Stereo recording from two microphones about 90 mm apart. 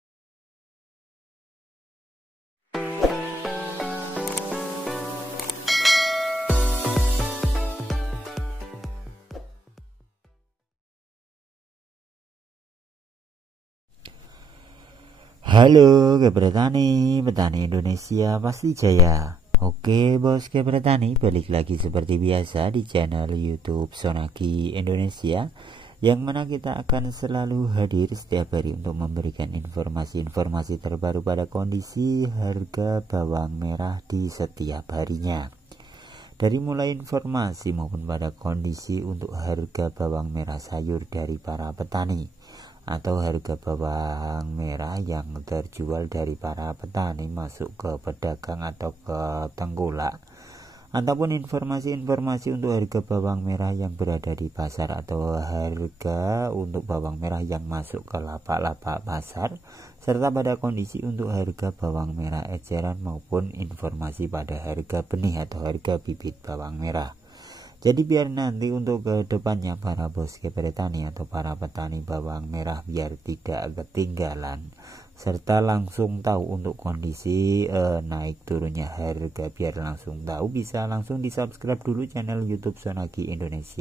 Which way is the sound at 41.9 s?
45° right (ahead or behind).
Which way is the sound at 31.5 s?
40° right (ahead or behind).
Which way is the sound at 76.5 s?
30° right (ahead or behind).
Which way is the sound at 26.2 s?
55° right (ahead or behind).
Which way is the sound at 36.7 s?
40° right (ahead or behind).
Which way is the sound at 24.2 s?
65° right (ahead or behind).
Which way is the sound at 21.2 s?
90° right.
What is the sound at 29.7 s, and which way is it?
Speech, 45° right (ahead or behind).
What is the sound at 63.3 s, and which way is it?
A man's voice, 30° right (ahead or behind).